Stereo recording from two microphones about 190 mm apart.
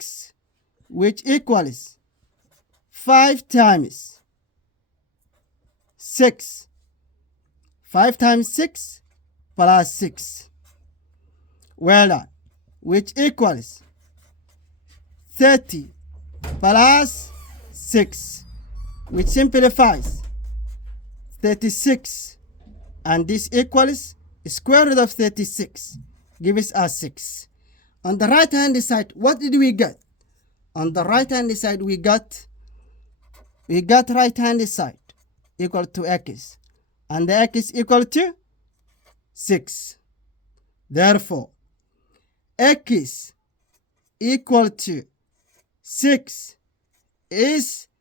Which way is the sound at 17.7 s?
45° left (ahead or behind).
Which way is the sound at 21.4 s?
45° left (ahead or behind).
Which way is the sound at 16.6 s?
45° left (ahead or behind).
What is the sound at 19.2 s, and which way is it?
A woman's voice, 45° left (ahead or behind).